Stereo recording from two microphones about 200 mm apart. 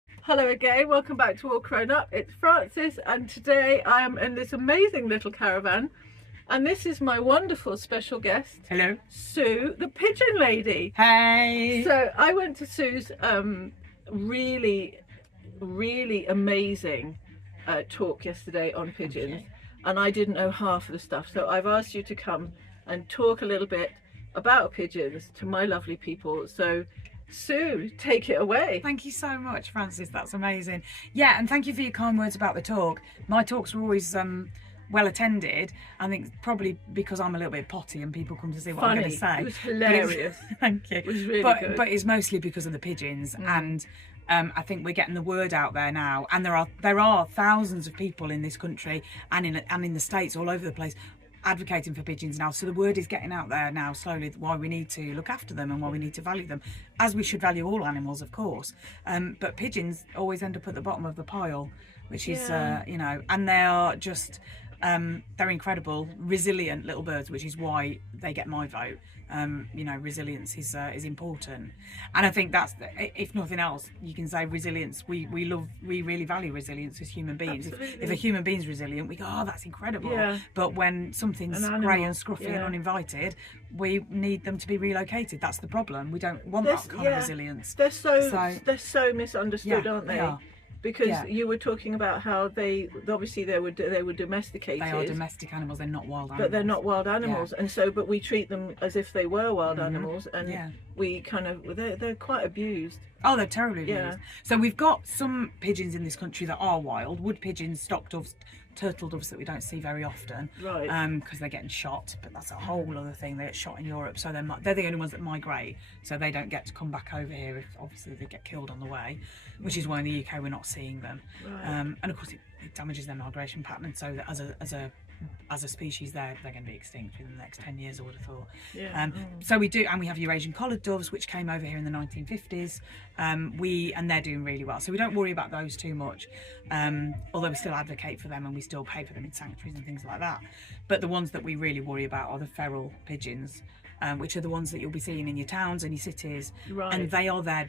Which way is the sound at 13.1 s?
20° left (ahead or behind).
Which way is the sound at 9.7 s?
10° left (ahead or behind).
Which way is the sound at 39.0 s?
15° right (ahead or behind).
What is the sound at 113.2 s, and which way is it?
Speech, 15° right (ahead or behind).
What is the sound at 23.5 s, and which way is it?
Speech, 15° left (ahead or behind).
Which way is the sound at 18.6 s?
20° left (ahead or behind).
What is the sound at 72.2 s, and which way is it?
Speech, 10° right (ahead or behind).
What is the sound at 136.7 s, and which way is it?
Speech, 15° right (ahead or behind).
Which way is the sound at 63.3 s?
10° right (ahead or behind).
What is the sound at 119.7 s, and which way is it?
Speech, 10° right (ahead or behind).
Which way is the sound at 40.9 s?
10° right (ahead or behind).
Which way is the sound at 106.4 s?
10° right (ahead or behind).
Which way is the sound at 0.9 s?
10° left (ahead or behind).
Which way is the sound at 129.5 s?
10° right (ahead or behind).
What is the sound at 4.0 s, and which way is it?
Speech, 10° left (ahead or behind).